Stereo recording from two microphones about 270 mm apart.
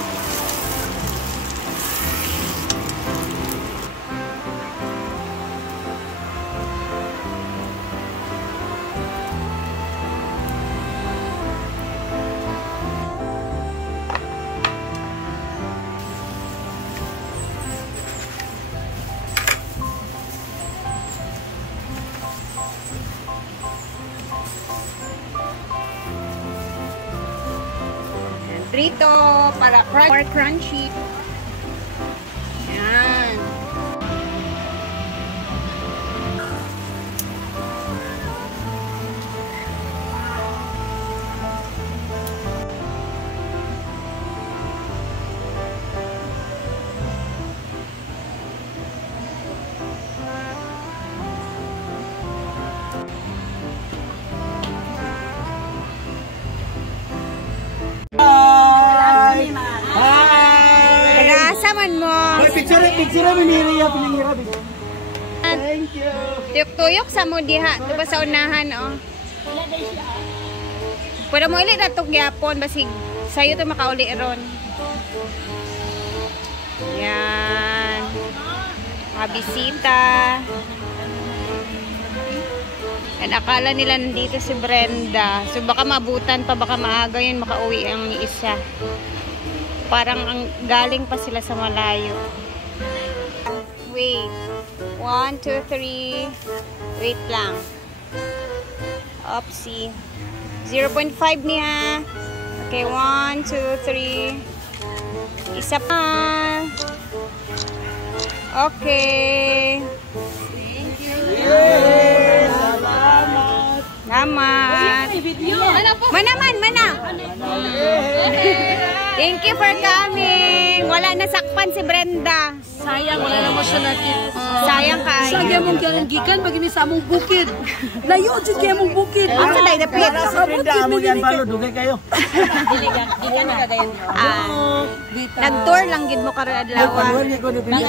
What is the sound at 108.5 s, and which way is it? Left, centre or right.
Speech, centre.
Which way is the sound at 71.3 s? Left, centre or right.
Centre.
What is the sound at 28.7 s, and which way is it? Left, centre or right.
Speech, right.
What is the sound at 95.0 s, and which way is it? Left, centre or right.
Speech, centre.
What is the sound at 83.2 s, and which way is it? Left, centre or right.
Speech, centre.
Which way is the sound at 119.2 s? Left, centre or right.
Centre.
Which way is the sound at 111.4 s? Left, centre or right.
Centre.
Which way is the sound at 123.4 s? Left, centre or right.
Centre.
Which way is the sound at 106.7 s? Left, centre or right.
Left.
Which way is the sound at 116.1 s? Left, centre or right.
Centre.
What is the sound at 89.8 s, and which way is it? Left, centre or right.
Speech, centre.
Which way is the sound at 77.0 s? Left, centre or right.
Centre.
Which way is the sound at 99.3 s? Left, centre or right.
Centre.